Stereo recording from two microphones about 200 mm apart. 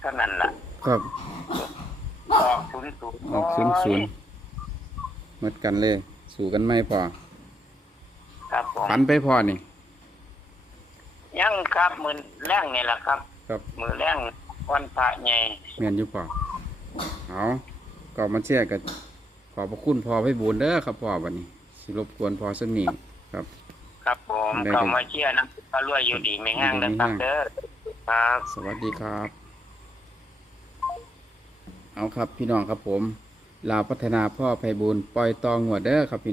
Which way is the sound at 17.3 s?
5° right (ahead or behind).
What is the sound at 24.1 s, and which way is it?
Speech, 5° left (ahead or behind).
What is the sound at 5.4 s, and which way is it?
Speech, 20° right (ahead or behind).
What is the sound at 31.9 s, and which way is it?
Speech, 5° right (ahead or behind).